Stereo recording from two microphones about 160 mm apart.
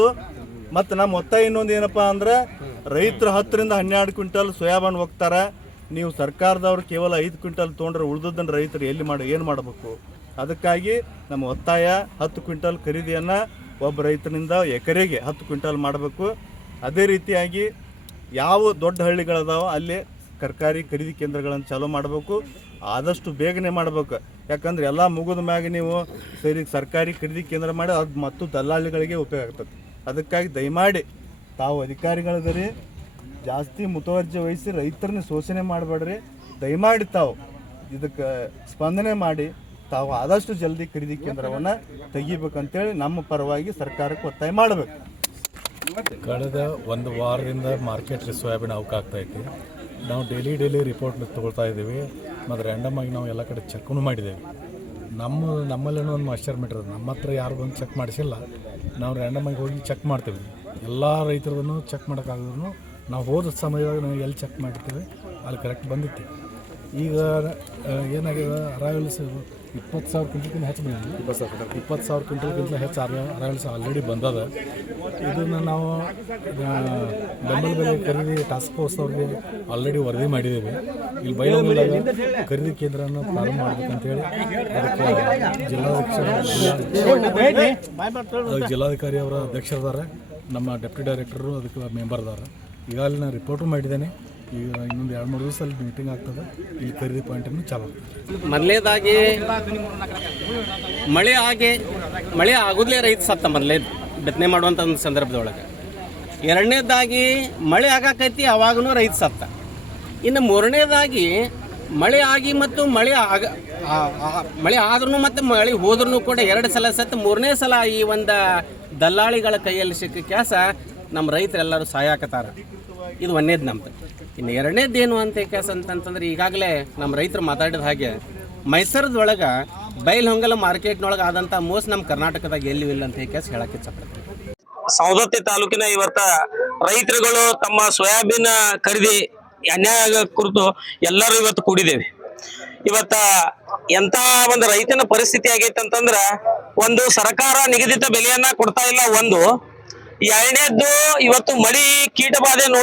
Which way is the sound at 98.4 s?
15° left (ahead or behind).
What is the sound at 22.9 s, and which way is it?
Speech, 45° left (ahead or behind).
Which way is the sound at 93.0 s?
Centre (ahead or behind).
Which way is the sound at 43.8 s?
35° left (ahead or behind).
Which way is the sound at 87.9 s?
25° right (ahead or behind).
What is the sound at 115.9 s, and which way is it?
Speech, 5° left (ahead or behind).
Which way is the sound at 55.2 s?
Centre (ahead or behind).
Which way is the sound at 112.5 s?
10° left (ahead or behind).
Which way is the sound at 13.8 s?
25° left (ahead or behind).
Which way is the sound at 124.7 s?
5° left (ahead or behind).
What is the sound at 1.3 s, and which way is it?
Speech, 45° left (ahead or behind).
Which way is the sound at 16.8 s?
40° left (ahead or behind).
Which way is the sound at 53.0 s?
5° left (ahead or behind).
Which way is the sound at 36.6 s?
25° left (ahead or behind).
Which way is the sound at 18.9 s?
35° left (ahead or behind).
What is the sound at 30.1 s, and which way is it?
Speech, 40° left (ahead or behind).